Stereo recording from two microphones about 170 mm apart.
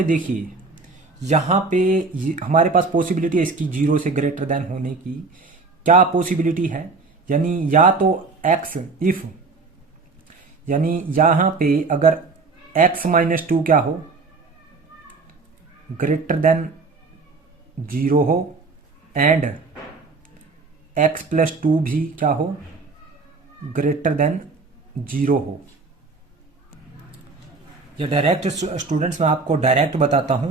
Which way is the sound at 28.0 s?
30° right (ahead or behind).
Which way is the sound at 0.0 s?
50° right (ahead or behind).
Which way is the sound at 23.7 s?
50° right (ahead or behind).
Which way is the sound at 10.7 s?
55° right (ahead or behind).